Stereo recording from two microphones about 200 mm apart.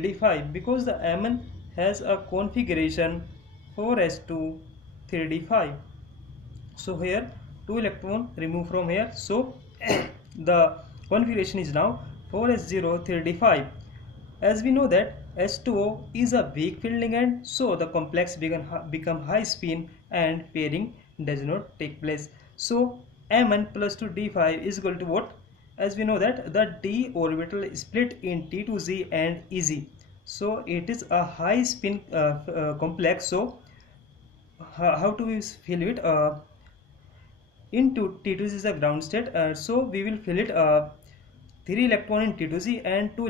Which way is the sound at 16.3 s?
50° left (ahead or behind).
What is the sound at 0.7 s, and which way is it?
Speech, 45° left (ahead or behind).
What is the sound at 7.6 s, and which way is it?
Speech, 45° left (ahead or behind).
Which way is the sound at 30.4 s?
50° left (ahead or behind).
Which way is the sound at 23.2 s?
45° left (ahead or behind).